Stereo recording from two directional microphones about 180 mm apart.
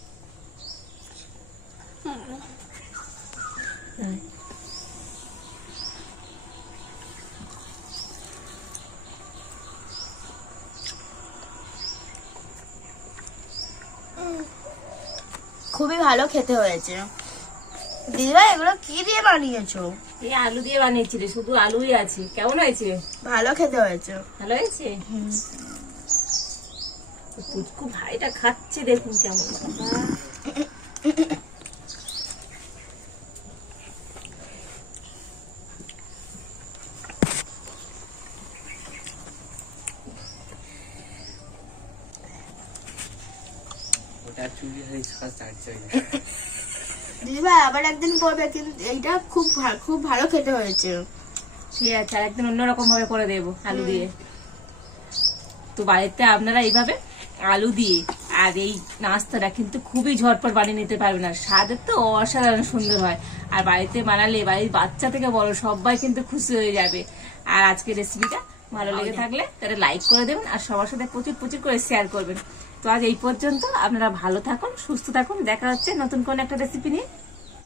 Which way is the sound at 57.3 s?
20° right (ahead or behind).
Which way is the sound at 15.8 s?
Centre (ahead or behind).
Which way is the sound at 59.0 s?
15° right (ahead or behind).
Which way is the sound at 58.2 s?
15° right (ahead or behind).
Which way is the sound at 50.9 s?
15° left (ahead or behind).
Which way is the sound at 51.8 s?
15° right (ahead or behind).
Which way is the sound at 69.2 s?
20° right (ahead or behind).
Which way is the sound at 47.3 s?
15° left (ahead or behind).